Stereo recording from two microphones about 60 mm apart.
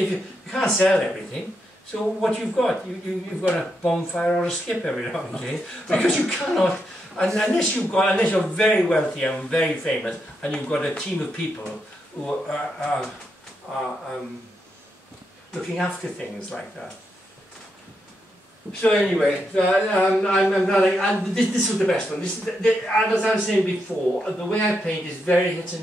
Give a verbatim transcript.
You can't sell everything, so what you've got, you, you, you've got a bonfire or a skip every now and again, because you cannot, unless you've got, unless you're very wealthy and very famous, and you've got a team of people who are, are, are um, looking after things like that. So anyway, um, I'm, I'm not like, and this, this was the best one. This is the, the, as I was saying before, the way I paint is very hit and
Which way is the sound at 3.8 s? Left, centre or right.
Centre.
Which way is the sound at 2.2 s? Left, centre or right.
Centre.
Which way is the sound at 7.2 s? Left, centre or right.
Centre.